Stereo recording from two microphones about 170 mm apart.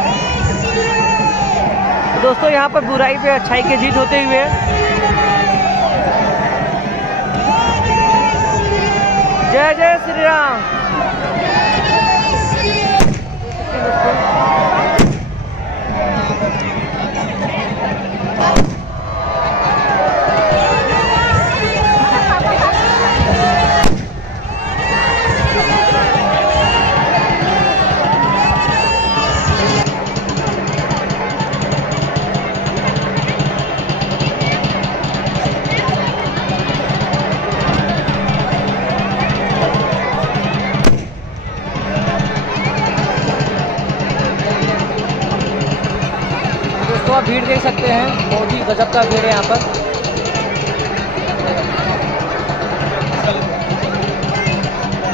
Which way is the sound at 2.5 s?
10° right (ahead or behind).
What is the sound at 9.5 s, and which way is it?
Speech, 10° right (ahead or behind).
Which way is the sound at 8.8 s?
45° right (ahead or behind).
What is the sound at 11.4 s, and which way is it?
Fireworks, 45° right (ahead or behind).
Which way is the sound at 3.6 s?
45° right (ahead or behind).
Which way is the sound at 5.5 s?
45° right (ahead or behind).